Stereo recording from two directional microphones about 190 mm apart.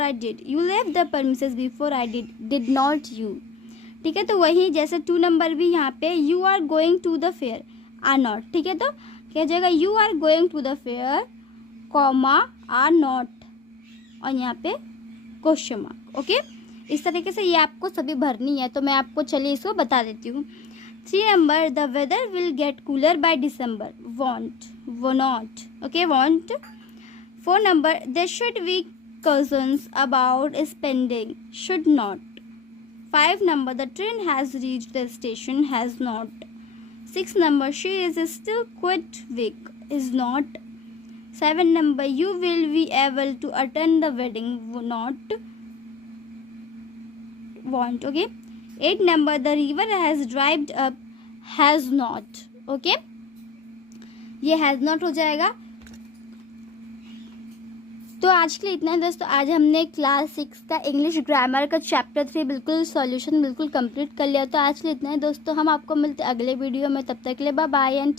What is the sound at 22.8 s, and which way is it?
A woman's voice, 30° left (ahead or behind).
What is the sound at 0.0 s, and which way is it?
A woman's voice, 35° left (ahead or behind).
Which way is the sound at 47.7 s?
35° left (ahead or behind).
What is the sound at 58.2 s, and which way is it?
A child's voice, 25° left (ahead or behind).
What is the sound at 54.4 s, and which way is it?
A woman's voice, 35° left (ahead or behind).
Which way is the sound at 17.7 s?
20° left (ahead or behind).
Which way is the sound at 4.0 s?
35° left (ahead or behind).